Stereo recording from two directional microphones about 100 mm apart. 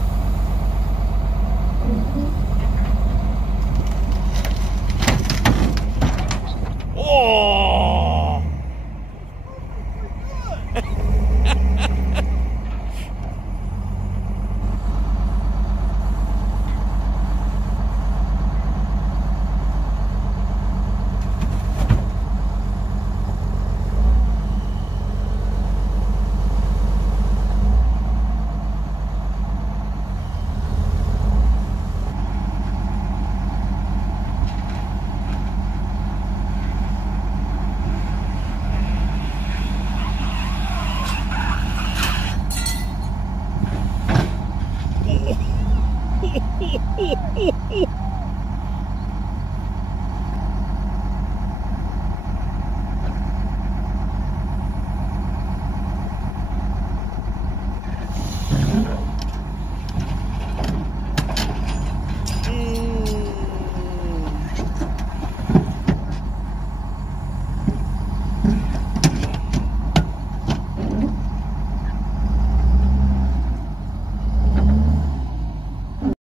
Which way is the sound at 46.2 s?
5° right (ahead or behind).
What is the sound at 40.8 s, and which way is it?
Vehicle, 20° left (ahead or behind).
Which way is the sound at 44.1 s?
Centre (ahead or behind).